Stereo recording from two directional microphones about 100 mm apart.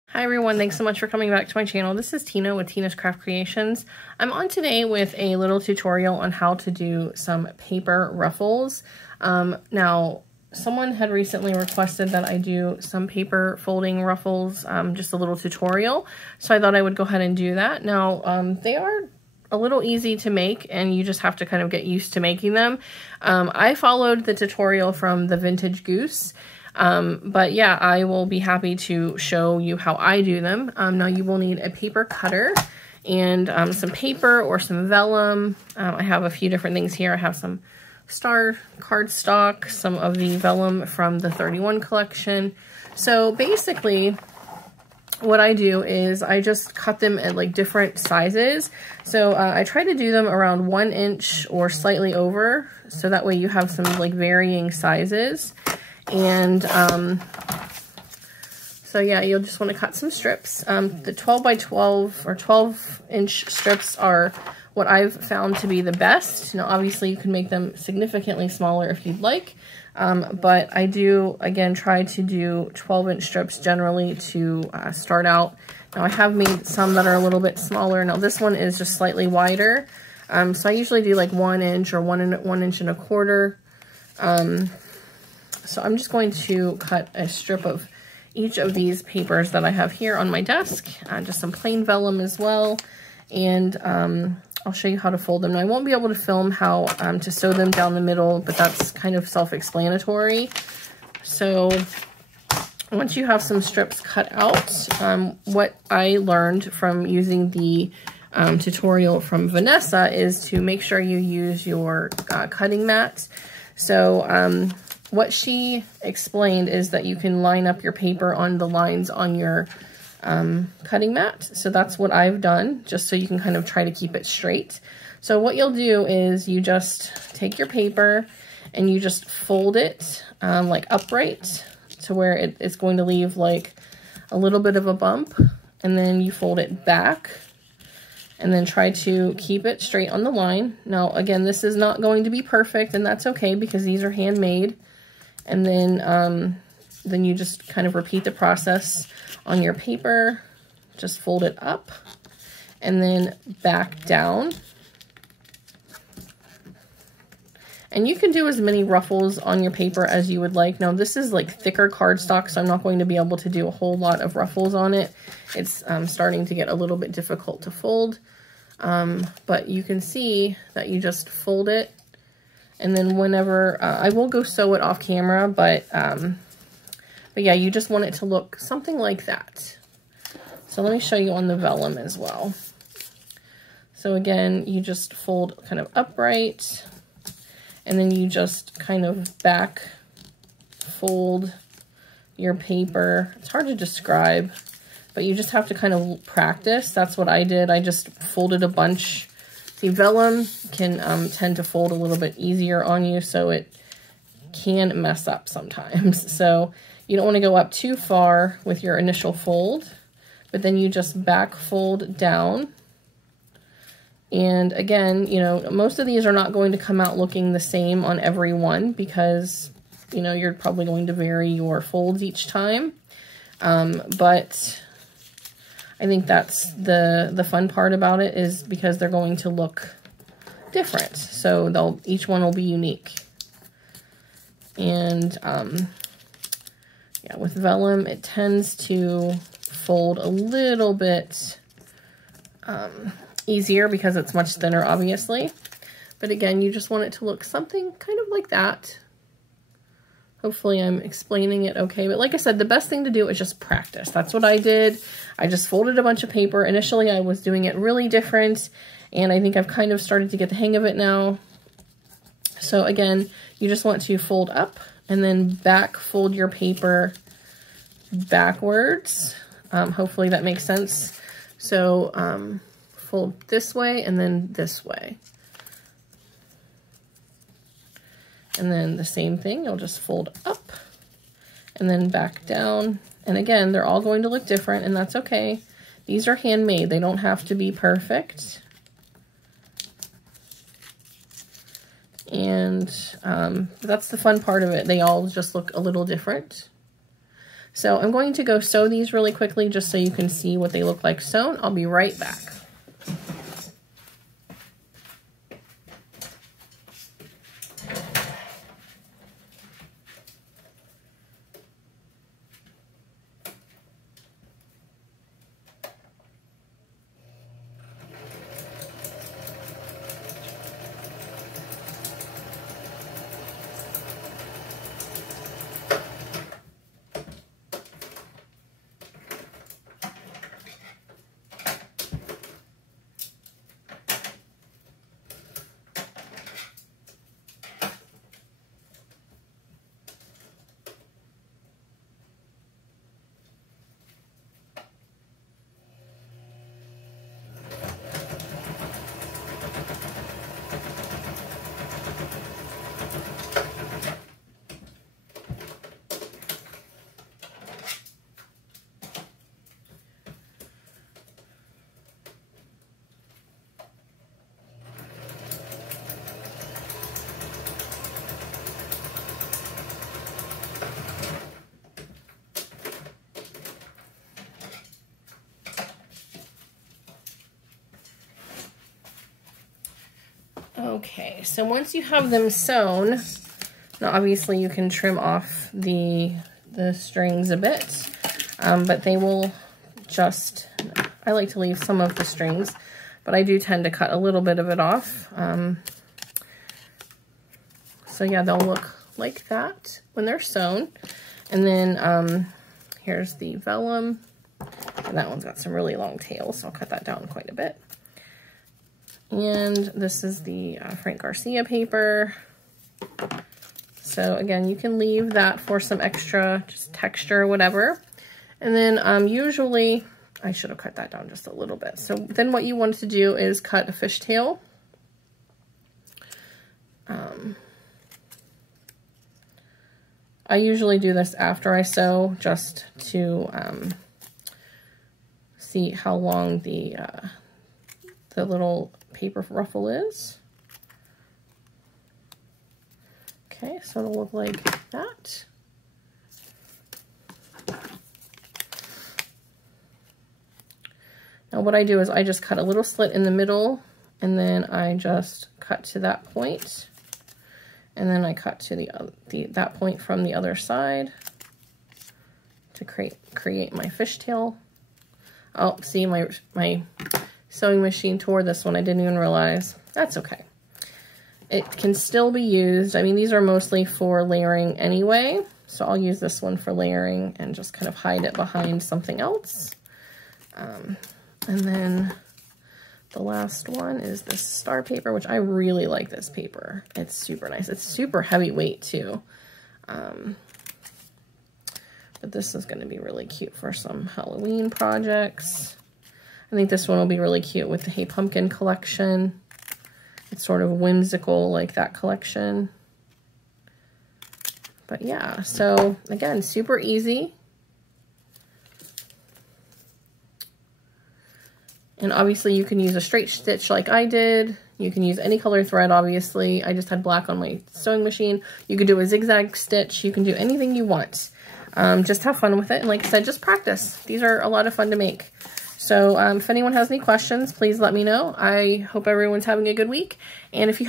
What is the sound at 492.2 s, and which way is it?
Speech, 35° right (ahead or behind).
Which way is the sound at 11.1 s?
50° right (ahead or behind).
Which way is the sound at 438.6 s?
40° right (ahead or behind).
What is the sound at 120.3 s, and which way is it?
Speech, 45° right (ahead or behind).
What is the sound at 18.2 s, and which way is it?
Speech, 50° right (ahead or behind).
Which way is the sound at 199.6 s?
35° right (ahead or behind).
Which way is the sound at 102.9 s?
15° right (ahead or behind).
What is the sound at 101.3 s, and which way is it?
Speech, 5° right (ahead or behind).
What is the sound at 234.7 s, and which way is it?
Speech, 40° right (ahead or behind).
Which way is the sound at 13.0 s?
15° right (ahead or behind).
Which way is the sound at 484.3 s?
30° right (ahead or behind).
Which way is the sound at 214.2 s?
40° right (ahead or behind).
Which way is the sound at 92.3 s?
35° right (ahead or behind).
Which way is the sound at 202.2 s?
40° right (ahead or behind).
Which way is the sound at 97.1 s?
30° right (ahead or behind).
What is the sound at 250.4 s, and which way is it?
Speech, 50° right (ahead or behind).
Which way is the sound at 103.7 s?
50° right (ahead or behind).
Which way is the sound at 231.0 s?
40° right (ahead or behind).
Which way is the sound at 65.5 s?
10° right (ahead or behind).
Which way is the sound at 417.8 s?
35° right (ahead or behind).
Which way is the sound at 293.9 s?
35° right (ahead or behind).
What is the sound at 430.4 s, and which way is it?
Speech, 40° right (ahead or behind).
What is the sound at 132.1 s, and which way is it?
Speech, 35° right (ahead or behind).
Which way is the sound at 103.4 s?
30° right (ahead or behind).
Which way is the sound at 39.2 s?
15° right (ahead or behind).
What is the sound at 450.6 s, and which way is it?
Speech, 35° right (ahead or behind).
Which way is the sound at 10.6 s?
65° right (ahead or behind).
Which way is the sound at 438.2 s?
40° right (ahead or behind).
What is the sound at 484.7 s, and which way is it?
Speech, 35° right (ahead or behind).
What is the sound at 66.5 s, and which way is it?
Speech, 35° right (ahead or behind).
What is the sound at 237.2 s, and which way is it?
Speech, 40° right (ahead or behind).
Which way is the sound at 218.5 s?
55° right (ahead or behind).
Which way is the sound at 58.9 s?
25° right (ahead or behind).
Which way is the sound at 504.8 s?
35° right (ahead or behind).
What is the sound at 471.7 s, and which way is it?
Speech, 50° right (ahead or behind).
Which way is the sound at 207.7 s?
50° right (ahead or behind).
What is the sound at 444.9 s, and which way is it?
Speech, 35° right (ahead or behind).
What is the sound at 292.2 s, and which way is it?
Speech, 40° right (ahead or behind).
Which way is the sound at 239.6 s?
45° right (ahead or behind).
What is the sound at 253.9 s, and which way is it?
Speech, 50° right (ahead or behind).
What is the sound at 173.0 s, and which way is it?
Speech, 40° right (ahead or behind).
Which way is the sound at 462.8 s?
30° right (ahead or behind).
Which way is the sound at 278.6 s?
50° right (ahead or behind).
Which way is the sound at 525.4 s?
30° right (ahead or behind).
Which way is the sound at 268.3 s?
45° right (ahead or behind).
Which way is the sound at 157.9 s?
40° right (ahead or behind).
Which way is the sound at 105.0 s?
30° right (ahead or behind).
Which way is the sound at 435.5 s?
35° right (ahead or behind).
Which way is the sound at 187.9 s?
50° right (ahead or behind).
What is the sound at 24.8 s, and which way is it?
Speech, 30° right (ahead or behind).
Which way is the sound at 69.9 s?
30° right (ahead or behind).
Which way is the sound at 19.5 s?
25° right (ahead or behind).